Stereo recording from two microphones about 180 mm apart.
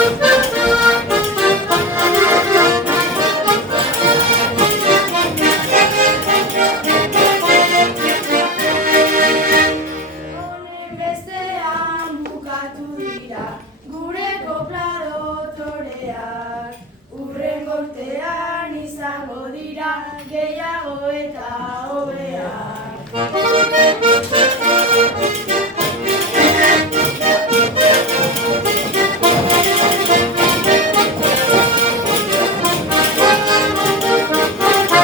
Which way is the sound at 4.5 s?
30° right (ahead or behind).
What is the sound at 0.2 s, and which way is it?
Music, 5° right (ahead or behind).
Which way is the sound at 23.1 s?
30° right (ahead or behind).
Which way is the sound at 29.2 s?
35° right (ahead or behind).